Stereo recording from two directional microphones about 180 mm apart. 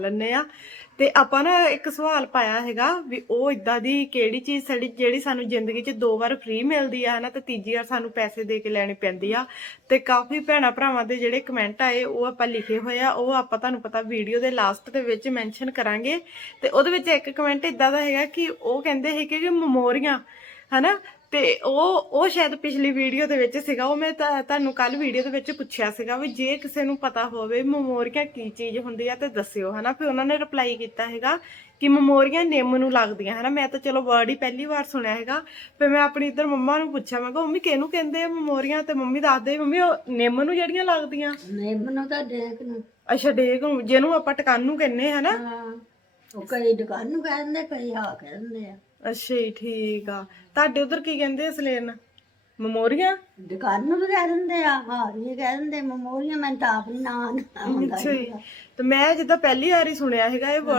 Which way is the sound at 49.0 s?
15° left (ahead or behind).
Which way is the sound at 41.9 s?
20° right (ahead or behind).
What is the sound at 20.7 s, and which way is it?
Speech, 10° left (ahead or behind).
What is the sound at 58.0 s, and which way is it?
Speech, 15° left (ahead or behind).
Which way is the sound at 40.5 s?
10° left (ahead or behind).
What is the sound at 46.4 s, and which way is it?
A woman's voice, 20° right (ahead or behind).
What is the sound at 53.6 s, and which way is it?
A woman's voice, 20° right (ahead or behind).